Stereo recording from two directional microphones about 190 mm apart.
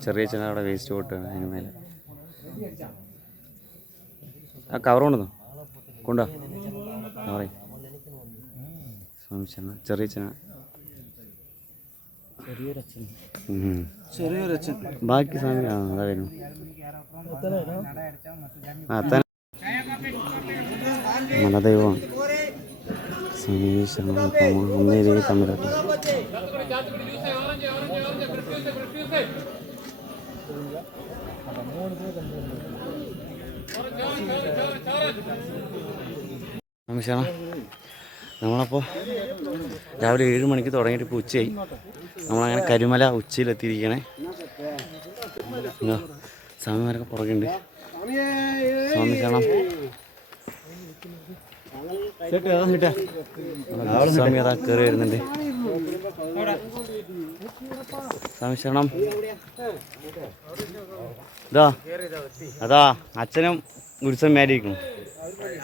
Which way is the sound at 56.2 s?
40° left (ahead or behind).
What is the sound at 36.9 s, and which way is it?
A man's voice, centre (ahead or behind).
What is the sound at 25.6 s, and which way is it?
Speech, 40° right (ahead or behind).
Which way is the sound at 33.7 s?
70° left (ahead or behind).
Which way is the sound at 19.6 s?
65° right (ahead or behind).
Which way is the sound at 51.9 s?
40° left (ahead or behind).